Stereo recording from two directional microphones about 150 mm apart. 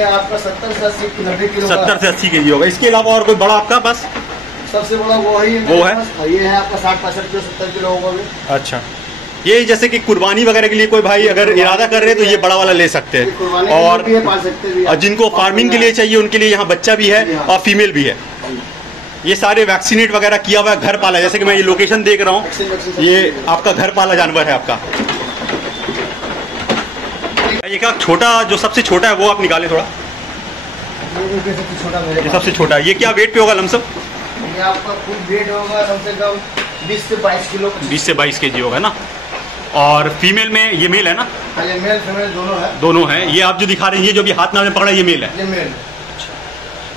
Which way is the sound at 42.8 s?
10° left (ahead or behind).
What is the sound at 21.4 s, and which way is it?
A man's voice, 10° right (ahead or behind).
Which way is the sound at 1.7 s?
10° right (ahead or behind).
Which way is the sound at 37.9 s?
5° left (ahead or behind).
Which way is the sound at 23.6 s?
20° left (ahead or behind).